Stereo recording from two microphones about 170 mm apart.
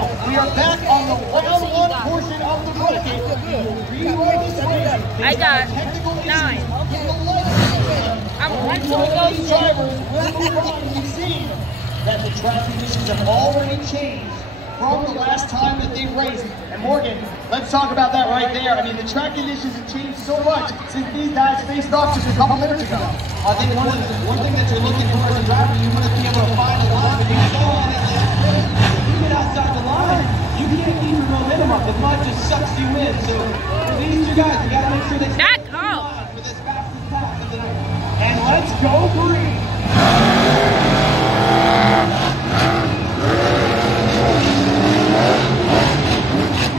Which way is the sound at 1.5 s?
20° right (ahead or behind).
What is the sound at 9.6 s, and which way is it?
Speech, 40° right (ahead or behind).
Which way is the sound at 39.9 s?
20° left (ahead or behind).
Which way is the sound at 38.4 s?
40° right (ahead or behind).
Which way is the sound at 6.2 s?
20° right (ahead or behind).